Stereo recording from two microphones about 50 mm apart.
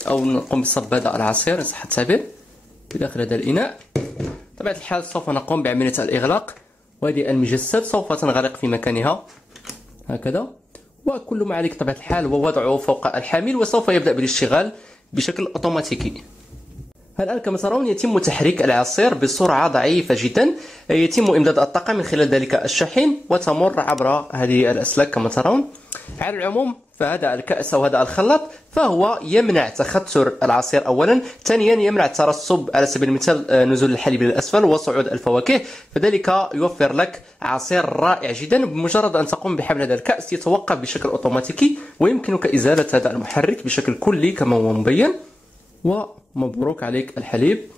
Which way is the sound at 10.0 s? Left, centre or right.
Left.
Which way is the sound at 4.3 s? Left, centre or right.
Left.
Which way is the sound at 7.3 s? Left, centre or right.
Left.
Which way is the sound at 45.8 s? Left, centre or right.
Left.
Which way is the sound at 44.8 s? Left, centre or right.
Centre.